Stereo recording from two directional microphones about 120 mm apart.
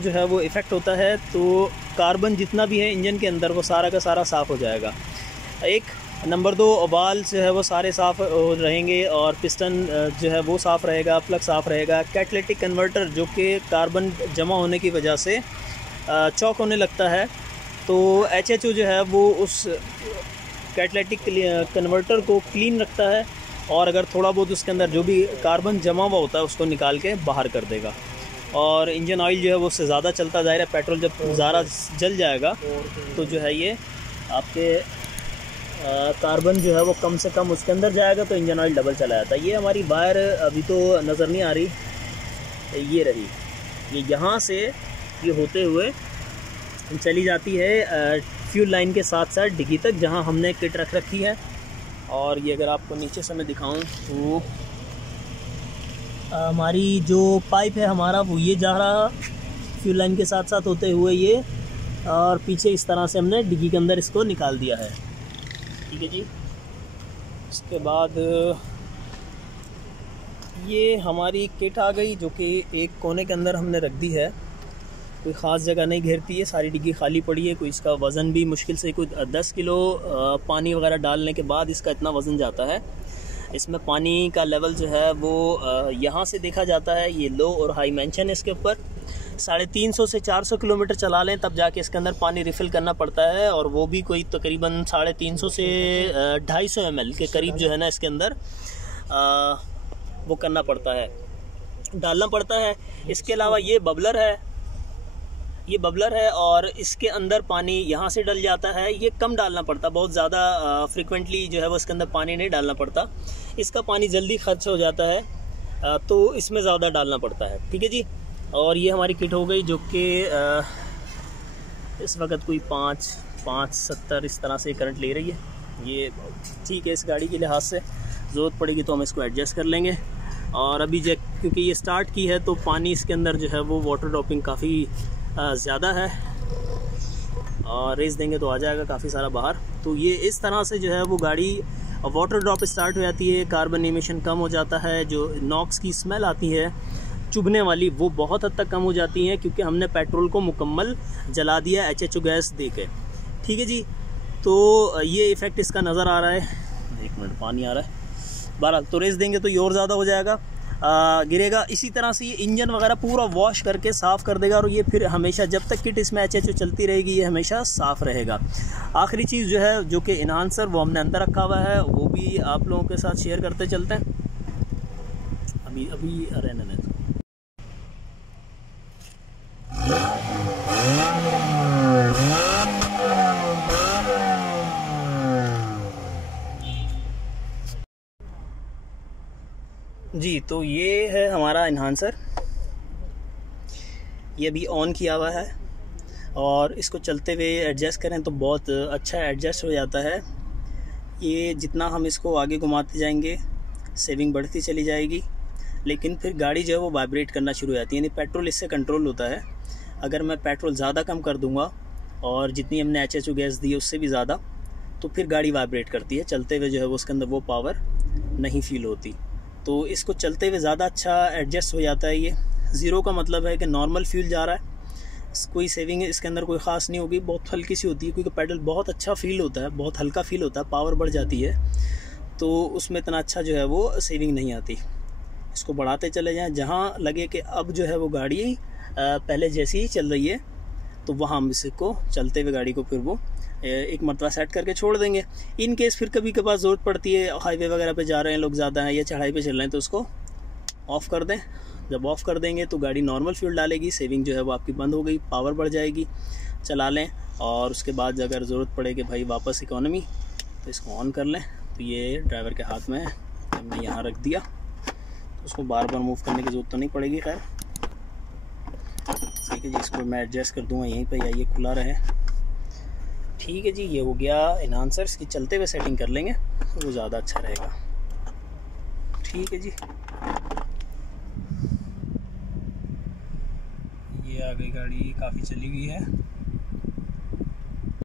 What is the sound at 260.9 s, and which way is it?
Speech, centre (ahead or behind).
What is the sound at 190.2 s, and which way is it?
Speech, 15° left (ahead or behind).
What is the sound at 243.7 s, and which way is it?
Speech, 15° right (ahead or behind).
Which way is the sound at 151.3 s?
20° right (ahead or behind).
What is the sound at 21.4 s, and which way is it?
Speech, 10° left (ahead or behind).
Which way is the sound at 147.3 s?
10° right (ahead or behind).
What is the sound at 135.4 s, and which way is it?
Speech, 20° right (ahead or behind).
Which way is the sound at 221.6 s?
Centre (ahead or behind).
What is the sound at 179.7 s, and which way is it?
Vehicle, 20° right (ahead or behind).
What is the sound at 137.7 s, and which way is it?
Speech, 15° right (ahead or behind).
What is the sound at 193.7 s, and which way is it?
Speech, 5° left (ahead or behind).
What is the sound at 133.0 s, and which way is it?
Speech, 15° right (ahead or behind).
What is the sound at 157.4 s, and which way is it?
A man's voice, 45° right (ahead or behind).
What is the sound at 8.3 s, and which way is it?
Speech, 5° left (ahead or behind).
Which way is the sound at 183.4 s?
25° right (ahead or behind).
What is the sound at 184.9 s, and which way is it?
Vehicle, 15° right (ahead or behind).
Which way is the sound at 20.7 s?
Centre (ahead or behind).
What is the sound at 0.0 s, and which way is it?
Speech, 10° right (ahead or behind).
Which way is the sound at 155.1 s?
25° right (ahead or behind).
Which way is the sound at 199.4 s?
Centre (ahead or behind).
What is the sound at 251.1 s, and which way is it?
Speech, 5° right (ahead or behind).